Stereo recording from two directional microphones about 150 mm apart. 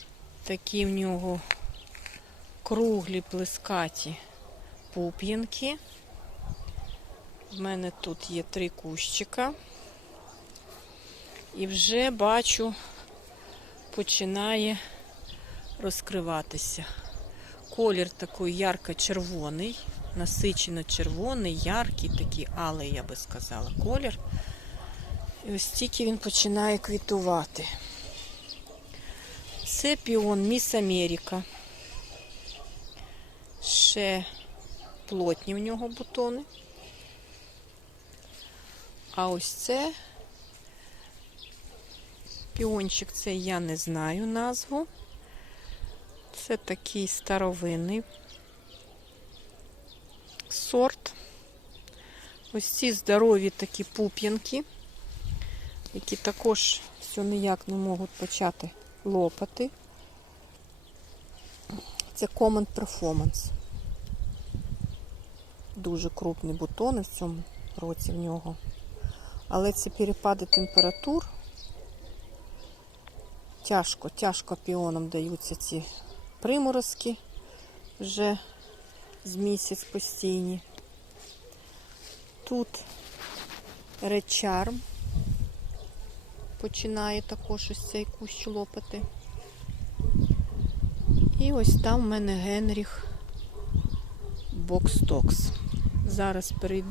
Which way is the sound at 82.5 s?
15° right (ahead or behind).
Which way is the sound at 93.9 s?
10° left (ahead or behind).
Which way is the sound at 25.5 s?
5° right (ahead or behind).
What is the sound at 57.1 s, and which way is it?
Speech, 25° right (ahead or behind).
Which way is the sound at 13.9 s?
10° right (ahead or behind).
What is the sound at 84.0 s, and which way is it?
Speech, 15° right (ahead or behind).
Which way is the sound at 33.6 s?
15° right (ahead or behind).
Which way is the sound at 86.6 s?
5° right (ahead or behind).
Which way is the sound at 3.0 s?
Centre (ahead or behind).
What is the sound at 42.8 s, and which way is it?
Speech, 10° right (ahead or behind).